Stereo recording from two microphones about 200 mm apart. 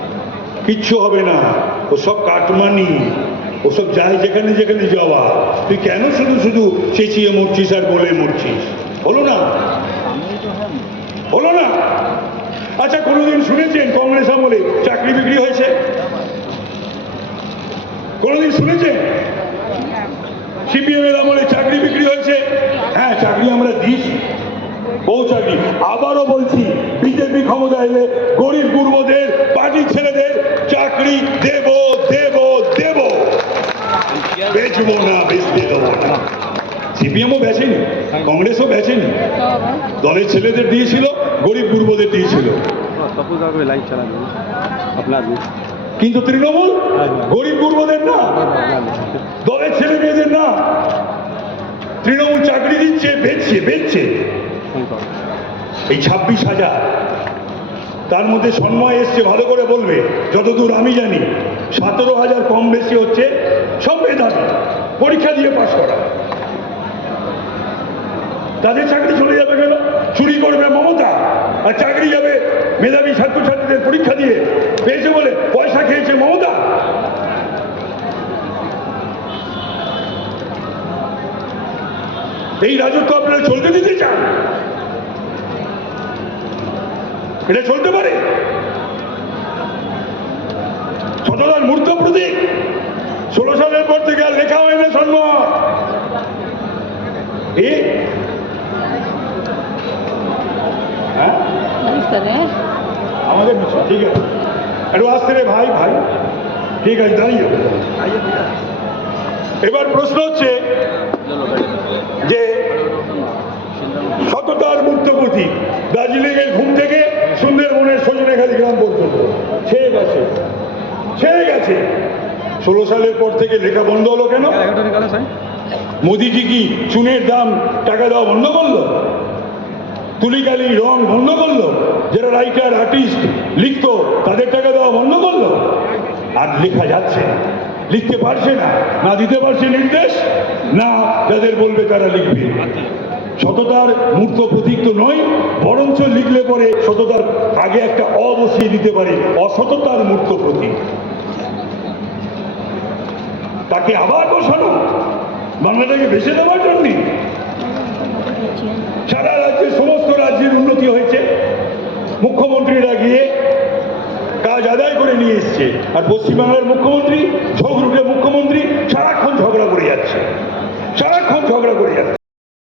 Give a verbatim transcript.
কিচ্ছু হবে না, ওসব কাটমানি, ওসব যায় যেখানে যেখানে যাওয়া। তুই কেন শুধু শুধু চেঁচিয়ে মরছিস আর বলে মরছিস? হলো না, হলো না। আচ্ছা, কোনোদিন শুনেছেন কংগ্রেস আমলে চাকরি বিক্রি হয়েছে? কোনোদিন শুনেছেন সিপিএম এর আমলে চাকরি বিক্রি হয়েছে? হ্যাঁ, চাকরি আমরা দিয়েছি, বহু চাকরি। আবারও বলছি, বিজেপি ক্ষমতা এলে গরিব গুরুদের, পার্টির ছেলেদের চাকরি দেব দেব দেব, বেচবো না, বেচতে দেবো না। সিপিএমও বেচেনি, কংগ্রেসও বেচেনি, দলের ছেলেদের দিয়েছিল, গরিব গুরুদের দিয়েছিল। কিন্তু তৃণমূল গরিব গুরুদের না, দলের ছেলে মেয়েদের না, তৃণমূল চাকরি দিচ্ছে, বেচছে বেচছে। এই ছাব্বিশ হাজার, তার মধ্যে সন্ময় এসছে, ভালো করে বলবে, যতদূর আমি জানি সতেরো হাজার কম বেশি হচ্ছে সব মেধাবী, পরীক্ষা দিয়ে পাশ করা। তাদের চাকরি চলে যাবে কেন? চুরি করবে মমতা, আর চাকরি যাবে মেধাবী ছাত্রছাত্রীদের পরীক্ষা দিয়ে পেয়েছে বলে পয়সা খেয়েছে মমতা। এই রাজত্ব আপনারা চলতে দিতে চান? এটা চলতে পারে? ছোটলার মূর্ত প্রতীক ষোলো সালের পর থেকে আর লেখা হয় না সন্মান। আমাদের ঠিক আছে, একটু আসতে রে ভাই, ভাই ঠিক আছে, দাঁড়িয়ে। এবার প্রশ্ন হচ্ছে যে সততার মূর্ত প্রতীক দার্জিলিং এর ঘুম থেকে সুন্দরবনের সজনেখালি গ্রাম পর্যন্ত ছেয়ে গেছে, ছেয়ে গেছে। ষোলো সালের পর থেকে লেখা বন্ধ হলো কেন? মোদিজি কি চুনের দাম টাকা দেওয়া বন্ধ করলো? তুলিকালি রং বন্ধ করলো? যারা রাইটার আর্টিস্ট লিখতো তাদের টাকা দেওয়া বন্ধ করলো? আর লেখা যাচ্ছে না, লিখতে পারছে না, না দিতে পারছে নির্দেশ, না যাদের বলবে তারা লিখবে। সততার মূর্ত প্রতীক তো নয়, বরঞ্চ লিখলে পরে সততার আগে একটা অ বসিয়ে দিতে পারে, অসততার মূর্ত প্রতীক। তাকে আবার বসানো বাংলাটাকে বেছে দেওয়ার জন্য। সারা রাজ্যে সমস্ত রাজ্যের উন্নতি হয়েছে, মুখ্যমন্ত্রীরা গিয়ে কাজ আদায় করে নিয়ে এসছে, আর পশ্চিমবাংলার মুখ্যমন্ত্রী, ঝগড়ুটে মুখ্যমন্ত্রী সারাক্ষণ ঝগড়া করে যাচ্ছে, সারাক্ষণ ঝগড়া করে যাচ্ছে।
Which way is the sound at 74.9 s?
45° right (ahead or behind).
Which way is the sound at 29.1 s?
40° right (ahead or behind).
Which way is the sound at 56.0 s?
45° right (ahead or behind).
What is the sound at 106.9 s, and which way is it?
A man's voice, 45° right (ahead or behind).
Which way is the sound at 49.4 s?
40° right (ahead or behind).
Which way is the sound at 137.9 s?
40° right (ahead or behind).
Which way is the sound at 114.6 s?
45° right (ahead or behind).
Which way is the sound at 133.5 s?
40° right (ahead or behind).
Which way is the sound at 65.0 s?
45° right (ahead or behind).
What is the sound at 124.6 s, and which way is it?
A man's voice, 50° left (ahead or behind).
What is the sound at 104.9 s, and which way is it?
A man's voice, 45° right (ahead or behind).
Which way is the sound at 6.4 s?
40° right (ahead or behind).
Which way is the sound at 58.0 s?
45° right (ahead or behind).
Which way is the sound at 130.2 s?
40° right (ahead or behind).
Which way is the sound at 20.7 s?
50° right (ahead or behind).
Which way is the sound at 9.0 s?
60° right (ahead or behind).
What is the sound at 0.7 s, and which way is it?
A man's voice, 35° right (ahead or behind).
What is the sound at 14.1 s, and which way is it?
A man's voice, 40° right (ahead or behind).